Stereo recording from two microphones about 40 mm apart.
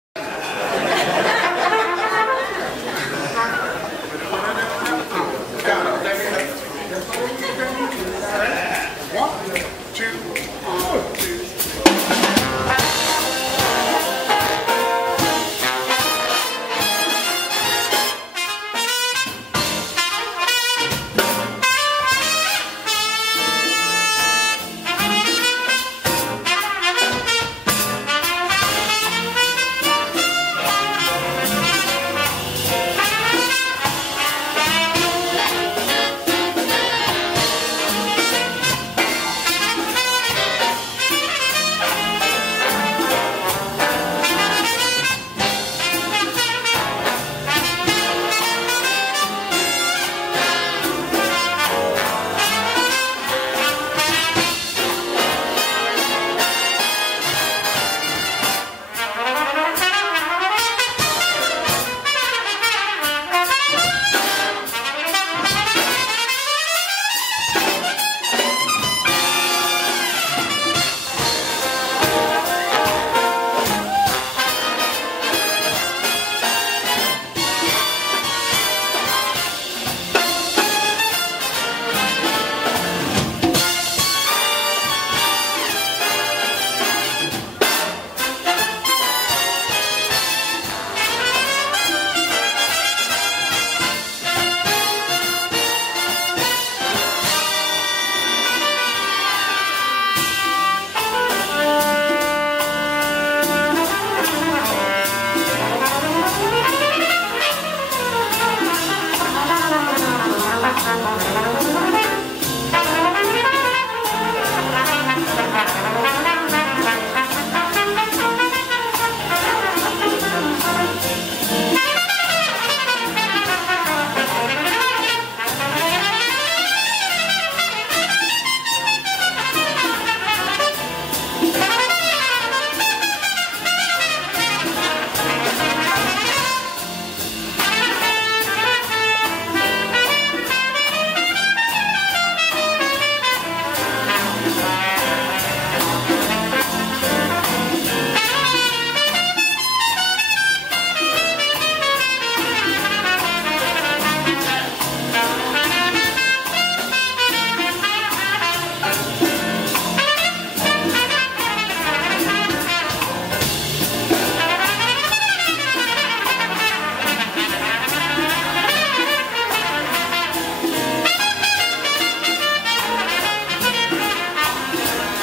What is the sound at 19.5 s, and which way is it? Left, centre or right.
Music, centre.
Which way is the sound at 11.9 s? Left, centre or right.
Centre.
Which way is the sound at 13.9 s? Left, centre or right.
Centre.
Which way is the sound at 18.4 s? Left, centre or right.
Centre.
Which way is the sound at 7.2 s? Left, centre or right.
Centre.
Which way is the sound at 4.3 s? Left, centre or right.
Centre.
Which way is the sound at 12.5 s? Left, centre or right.
Centre.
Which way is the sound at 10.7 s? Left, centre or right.
Centre.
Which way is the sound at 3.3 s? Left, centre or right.
Centre.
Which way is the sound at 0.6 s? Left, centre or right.
Centre.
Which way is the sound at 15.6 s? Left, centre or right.
Left.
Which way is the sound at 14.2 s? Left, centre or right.
Left.